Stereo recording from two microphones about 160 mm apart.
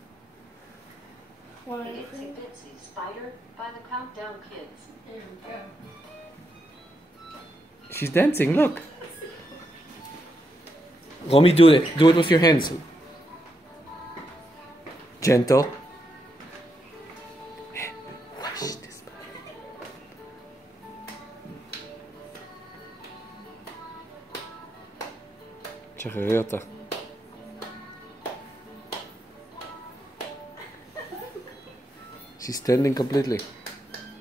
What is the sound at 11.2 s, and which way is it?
A man's voice, 40° left (ahead or behind).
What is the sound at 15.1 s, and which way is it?
Speech, 20° left (ahead or behind).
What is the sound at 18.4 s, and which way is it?
Music, 25° left (ahead or behind).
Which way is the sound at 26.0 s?
15° left (ahead or behind).